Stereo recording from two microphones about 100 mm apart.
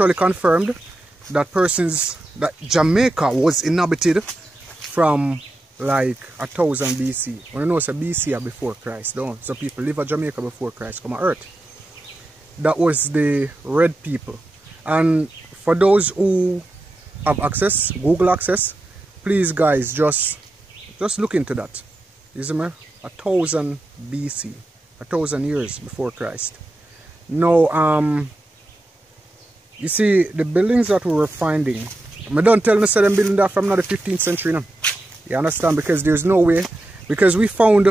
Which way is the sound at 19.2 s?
15° right (ahead or behind).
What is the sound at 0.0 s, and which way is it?
Speech, 15° right (ahead or behind).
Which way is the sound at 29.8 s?
15° right (ahead or behind).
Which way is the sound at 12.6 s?
15° right (ahead or behind).